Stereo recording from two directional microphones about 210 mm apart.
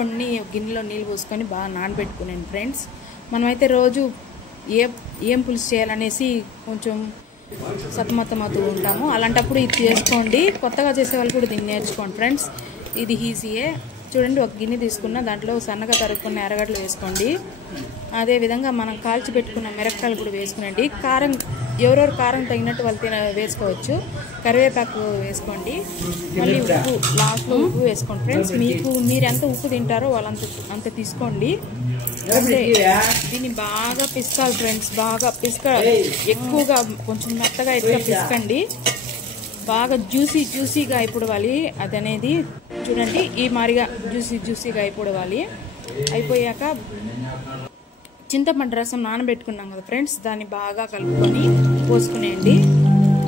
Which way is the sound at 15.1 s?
40° left (ahead or behind).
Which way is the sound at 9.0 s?
35° left (ahead or behind).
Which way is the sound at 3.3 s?
35° left (ahead or behind).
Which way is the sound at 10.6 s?
35° left (ahead or behind).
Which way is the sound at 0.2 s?
40° left (ahead or behind).